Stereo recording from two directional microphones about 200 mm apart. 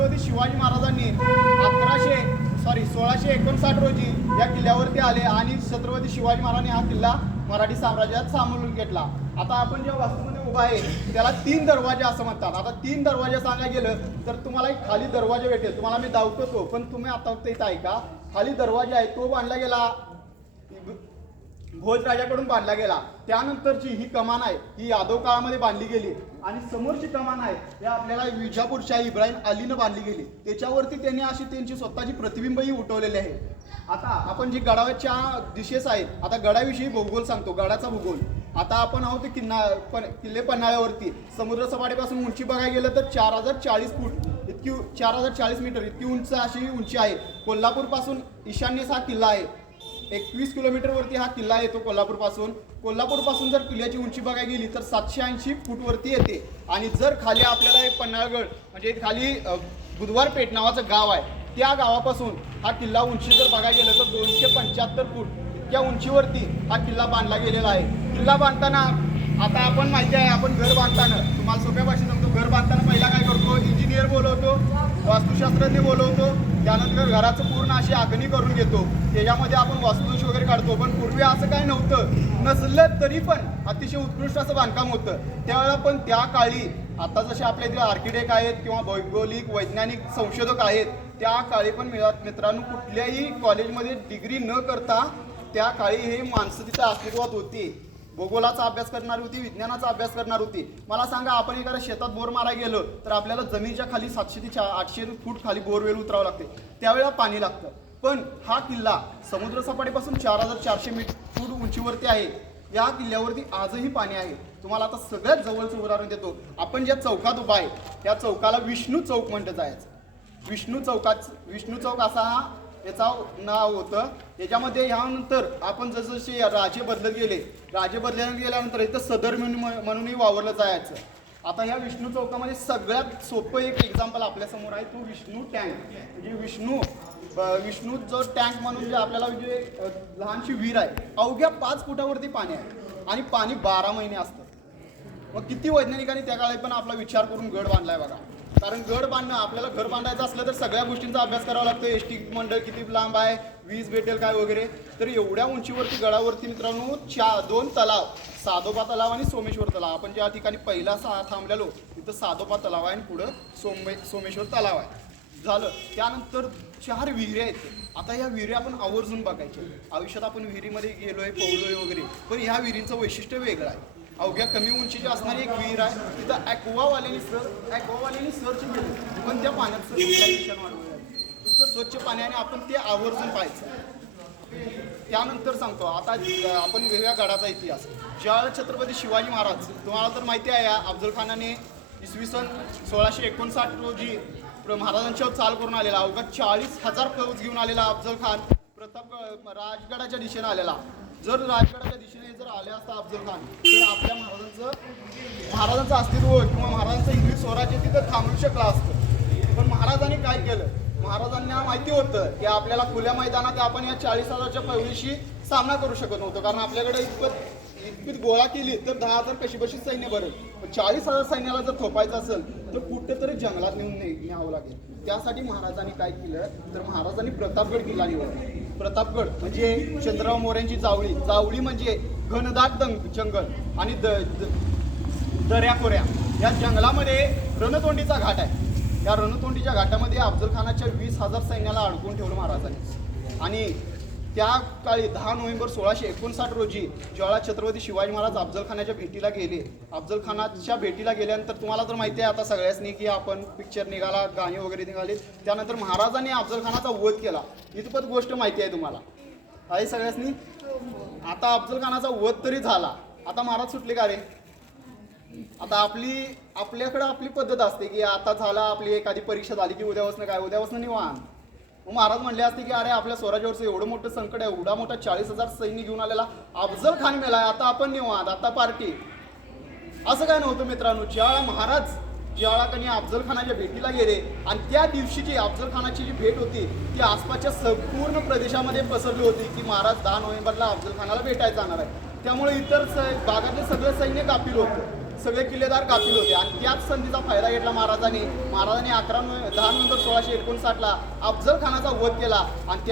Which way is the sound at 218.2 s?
40° left (ahead or behind).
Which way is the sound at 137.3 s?
15° right (ahead or behind).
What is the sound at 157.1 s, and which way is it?
A man's voice, 35° right (ahead or behind).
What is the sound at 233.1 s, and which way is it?
A man's voice, 5° right (ahead or behind).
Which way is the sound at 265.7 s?
15° right (ahead or behind).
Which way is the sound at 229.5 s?
15° right (ahead or behind).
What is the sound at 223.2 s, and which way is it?
Speech, 40° right (ahead or behind).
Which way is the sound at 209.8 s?
10° right (ahead or behind).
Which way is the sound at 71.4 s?
Centre (ahead or behind).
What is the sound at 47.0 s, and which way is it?
A man's voice, 20° right (ahead or behind).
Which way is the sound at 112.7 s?
20° right (ahead or behind).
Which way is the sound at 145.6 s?
20° right (ahead or behind).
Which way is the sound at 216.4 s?
25° left (ahead or behind).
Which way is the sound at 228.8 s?
25° right (ahead or behind).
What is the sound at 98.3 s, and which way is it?
A man's voice, 15° right (ahead or behind).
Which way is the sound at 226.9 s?
55° right (ahead or behind).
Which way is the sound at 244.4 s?
Centre (ahead or behind).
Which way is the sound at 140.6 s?
35° right (ahead or behind).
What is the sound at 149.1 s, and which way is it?
A man's voice, 30° right (ahead or behind).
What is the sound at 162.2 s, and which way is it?
Speech, 50° right (ahead or behind).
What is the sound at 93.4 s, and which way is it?
A man's voice, 5° right (ahead or behind).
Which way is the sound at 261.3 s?
15° right (ahead or behind).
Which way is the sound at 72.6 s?
10° right (ahead or behind).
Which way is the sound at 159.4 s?
15° right (ahead or behind).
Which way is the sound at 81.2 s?
5° right (ahead or behind).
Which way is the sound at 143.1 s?
20° right (ahead or behind).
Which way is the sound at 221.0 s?
10° right (ahead or behind).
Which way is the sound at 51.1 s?
25° right (ahead or behind).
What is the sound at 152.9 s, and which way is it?
A man's voice, 35° right (ahead or behind).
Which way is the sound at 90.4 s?
10° right (ahead or behind).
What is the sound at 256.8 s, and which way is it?
A man's voice, 10° right (ahead or behind).